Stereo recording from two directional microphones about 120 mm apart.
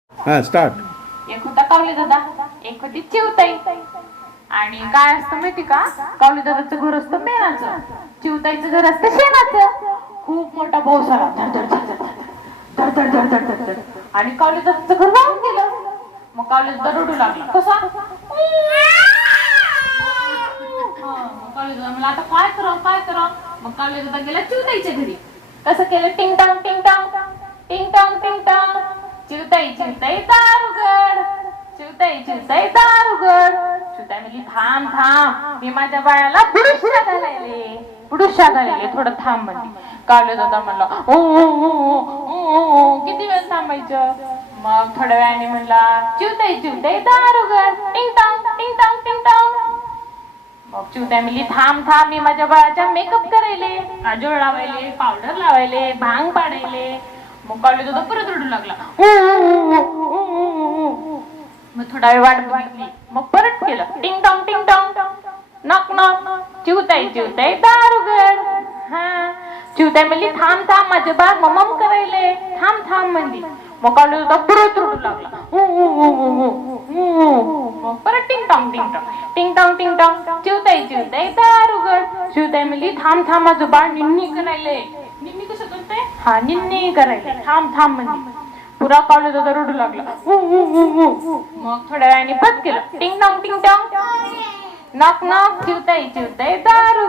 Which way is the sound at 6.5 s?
60° right (ahead or behind).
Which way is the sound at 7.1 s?
35° right (ahead or behind).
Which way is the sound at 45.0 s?
15° right (ahead or behind).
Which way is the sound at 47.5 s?
15° right (ahead or behind).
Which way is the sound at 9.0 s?
40° right (ahead or behind).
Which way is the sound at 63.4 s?
5° right (ahead or behind).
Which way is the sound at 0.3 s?
15° right (ahead or behind).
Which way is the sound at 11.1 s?
40° right (ahead or behind).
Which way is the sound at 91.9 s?
15° right (ahead or behind).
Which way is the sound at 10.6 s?
55° right (ahead or behind).